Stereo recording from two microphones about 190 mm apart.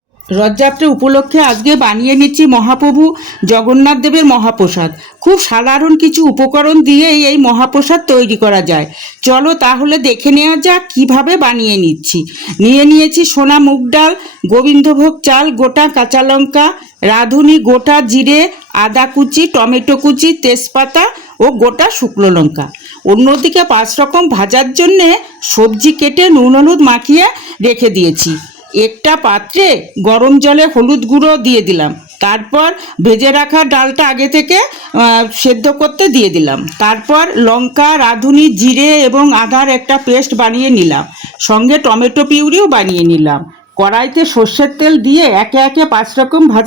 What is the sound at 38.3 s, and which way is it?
A man's voice, 50° right (ahead or behind).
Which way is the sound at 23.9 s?
30° right (ahead or behind).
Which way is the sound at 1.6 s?
50° right (ahead or behind).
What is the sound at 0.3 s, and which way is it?
Speech, 30° right (ahead or behind).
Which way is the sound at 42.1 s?
30° right (ahead or behind).